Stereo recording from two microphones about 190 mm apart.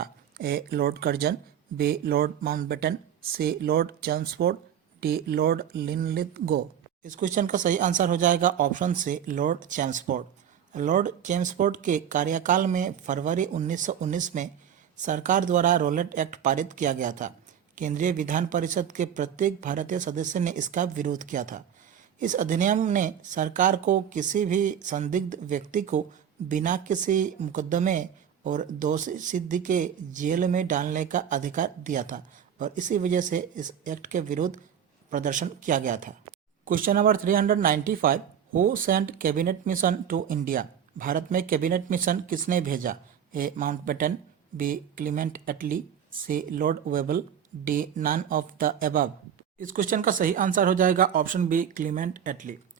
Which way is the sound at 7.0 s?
45° right (ahead or behind).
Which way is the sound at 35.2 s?
45° right (ahead or behind).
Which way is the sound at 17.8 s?
40° right (ahead or behind).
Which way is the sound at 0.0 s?
55° right (ahead or behind).